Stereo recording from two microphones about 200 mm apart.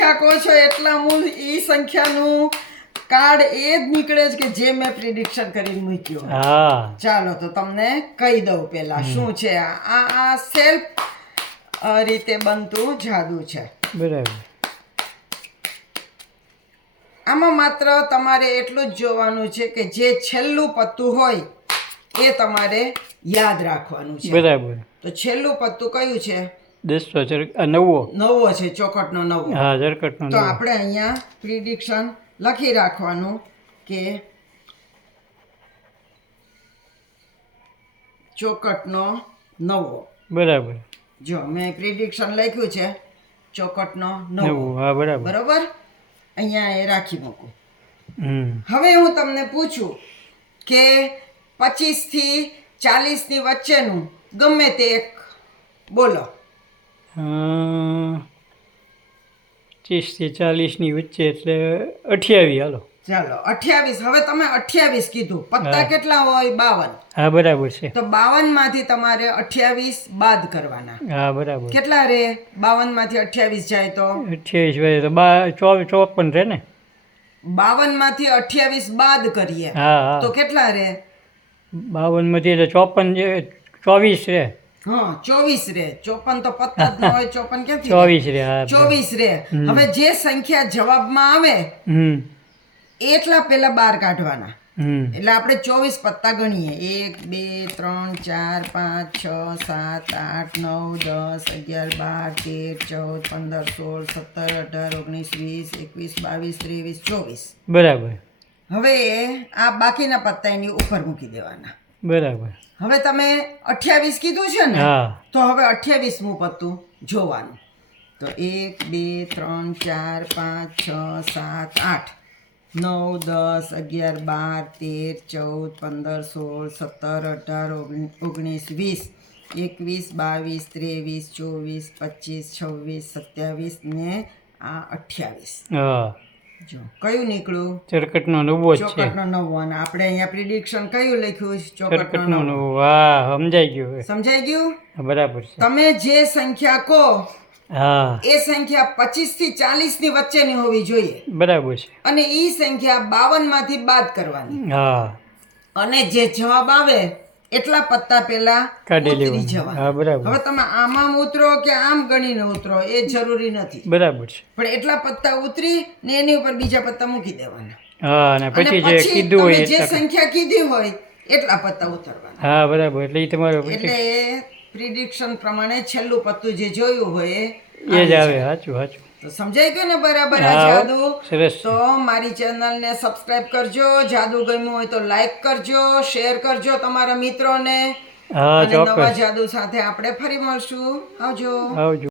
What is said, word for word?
કહો છો એટલા મૂળ ઈ સંખ્યાનું કાર્ડ એ જ નીકળે છે કે જે મેં પ્રિડિક્શન કરીને મૂક્યો. હા ચાલો તો તમને કહી દઉં પેલા શું છે આ. આ સેલ્ફ રીતે બનતું જાદુ છે. બરાબર. આમાં માત્ર તમારે એટલું જ જોવાનું છે કે જે છેલ્લું પત્તું હોય એ તમારે યાદ રાખવાનું છે. બરાબર. તો છેલ્લું પત્તું કયું છે? દસસો નવો નવો છે, ચોકટનો નવો. હા ઝરકટનો. તો આપણે અહીંયા પ્રિડિક્શન લખી રાખવાનું કે ચોકટનો નવો. બરાબર. જો મેં પ્રિડિક્શન લખ્યું છે ચોકટનો નવો. હા બરાબર. બરાબર. અહીંયા એ રાખી મૂકું. હવે હું તમને પૂછું કે પચીસ થી ચાલીસ ની વચ્ચેનું ગમે તે એક બોલો. પચીસ થી ચાલીસ ની વચ્ચે એટલે અઠ્યાવીસ. હાલો ચાલો અઠ્યાવીસ. હવે તમે અઠ્યાવીસ કીધું, પત્તા કેટલા હોય? બાવન. હા બરાબર છે. તો બાવન માંથી તમારે અઠ્યાવીસ બાદ કરવાના. હા બરાબર. કેટલા રે? બાવન માંથી અઠ્યાવીસ જાય તો અઠ્યાવીસ જાય તો ચોપન રે ને. બાવન માંથી અઠ્યાવીસ બાદ કરીએ તો કેટલા રે? બાવન માંથી ચોપન ચોવીસ રે. હા ચોવીસ રે. ચોપન તો પત્તા જ ન હોય. ચોપન ક્યાંથી? ચોવીસ રે. ચોવીસ રે. હવે જે સંખ્યા જવાબમાં આવે એટલા પેલા બાર કાઢવાના. એટલે આપણે ચોવીસ પત્તા ગણીએ. એક બે ત્રણ ચાર પાંચ છ સાત આઠ નવ દસ અગિયાર બાર તેર ચૌદ પંદર સોળ સત્તર અઢાર ઓગણીસ વીસ એકવીસ બાવીસ ત્રેવીસ ચોવીસ. બરાબર. હવે આ બાકીના પત્તા એની ઉપર મૂકી દેવાના. બરાબર. હવે તમે અઠ્યાવીસ કીધું છે ને, તો હવે અઠ્યાવીસમું પત્તું જોવાનું. તો એક બે ત્રણ ચાર પાંચ છ સાત આઠ નવ દસ અગિયાર બાર તેર ચૌદ પંદર સોળ સત્તર અઢાર ઓગણીસ વીસ એકવીસ બાવીસ ત્રેવીસ ચોવીસ પચીસ છવ્વીસ સત્યાવીસ ને આ અઠ્યાવીસ. જો કયું નીકળ્યું? ચોકટનો નવો. ચોકટનો નવો. અને આપણે અહીંયા પ્રિડિક્શન કયું લખ્યું? ચોકટનો નવો. વાહ સમજાઈ ગયું. સમજાઈ ગયું. બરાબર. તમે જે સંખ્યા કહો એ સંખ્યા પચીસ થી ચાલીસ ની વચ્ચેની હોવી જોઈએ. બરાબર છે. અને એ સંખ્યા બાવન માંથી બાદ કરવાની. અને જે જવાબ આવે એટલા પત્તા પેલા ઉતરી જવાના. હવે તમે આમાં ઉતરો કે આમ ગણીને ઉતરો એ જરૂરી નથી. બરાબર છે. પણ એટલા પત્તા ઉતરી ને એની ઉપર બીજા પત્તા મૂકી દેવાના. અને પછી જે કીધું હોય જે સંખ્યા કીધી હોય એટલા પત્તા ઉતરવાના. હા બરાબર. એટલે તમારો એટલે પ્રિડિક્શન પ્રમાણે છેલ્લું પત્તું જે જોયું હોય એ જ આવે. સાચું સાચું. તો સમજાઈ ગયું ને બરાબર આ જાદુ? તો મારી ચેનલને સબસ્ક્રાઇબ કરજો. જાદુ ગમ્યું હોય તો લાઈક કરજો, શેર કરજો તમારા મિત્રોને. અને નવા જાદુ સાથે આપણે ફરી મળશું. આવજો. આવજો.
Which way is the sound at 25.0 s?
45° left (ahead or behind).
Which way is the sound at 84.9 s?
50° left (ahead or behind).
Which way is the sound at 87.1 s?
55° left (ahead or behind).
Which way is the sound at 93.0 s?
50° left (ahead or behind).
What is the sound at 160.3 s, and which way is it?
Speech, 50° left (ahead or behind).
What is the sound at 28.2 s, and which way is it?
Speech, 50° left (ahead or behind).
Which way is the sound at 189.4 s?
50° left (ahead or behind).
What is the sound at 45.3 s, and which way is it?
A man's voice, 55° left (ahead or behind).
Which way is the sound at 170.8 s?
50° left (ahead or behind).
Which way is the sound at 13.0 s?
50° left (ahead or behind).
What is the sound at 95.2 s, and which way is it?
Speech, 55° left (ahead or behind).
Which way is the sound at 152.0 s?
50° left (ahead or behind).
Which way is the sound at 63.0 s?
50° left (ahead or behind).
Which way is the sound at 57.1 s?
5° right (ahead or behind).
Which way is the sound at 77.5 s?
55° left (ahead or behind).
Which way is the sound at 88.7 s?
55° left (ahead or behind).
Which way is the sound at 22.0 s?
50° left (ahead or behind).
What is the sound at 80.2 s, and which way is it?
Speech, 55° left (ahead or behind).